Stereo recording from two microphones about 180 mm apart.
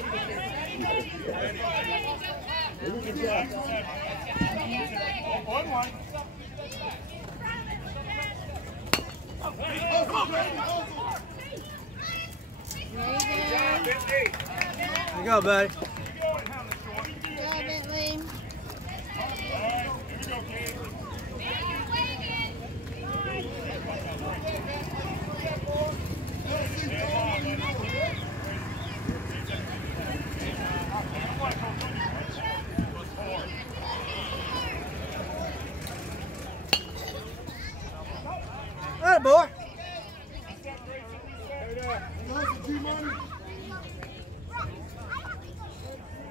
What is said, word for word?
Here you go, buddy. Hey, boy.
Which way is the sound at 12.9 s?
40° right (ahead or behind).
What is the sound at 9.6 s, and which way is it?
Speech, 55° left (ahead or behind).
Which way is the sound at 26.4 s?
50° left (ahead or behind).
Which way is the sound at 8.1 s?
50° right (ahead or behind).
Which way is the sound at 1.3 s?
50° right (ahead or behind).